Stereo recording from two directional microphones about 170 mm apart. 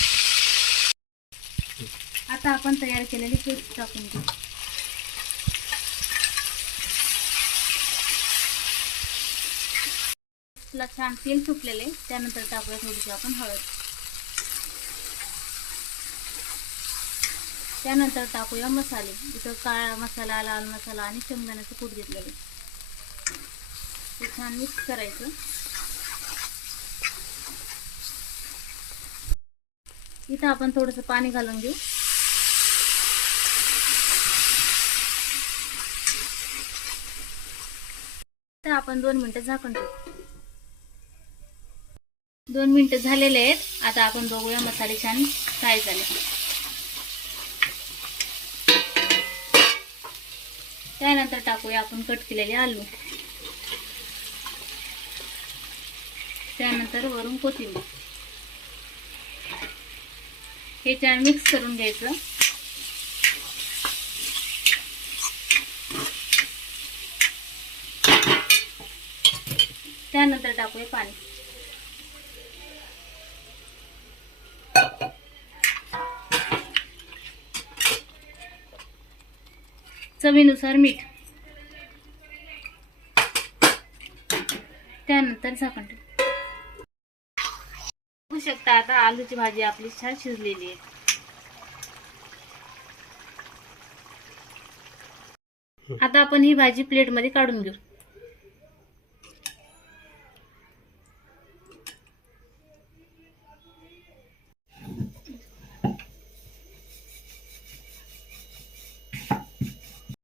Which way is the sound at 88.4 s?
35° left (ahead or behind).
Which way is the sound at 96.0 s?
45° left (ahead or behind).